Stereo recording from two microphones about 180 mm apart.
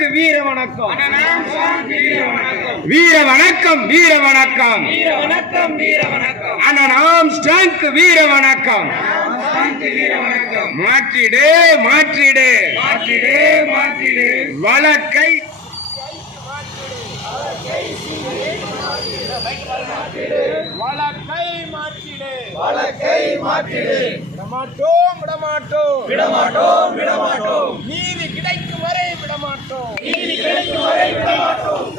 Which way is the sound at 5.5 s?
75° right (ahead or behind).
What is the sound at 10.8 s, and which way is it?
Male singing, 70° right (ahead or behind).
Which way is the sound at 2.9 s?
80° right.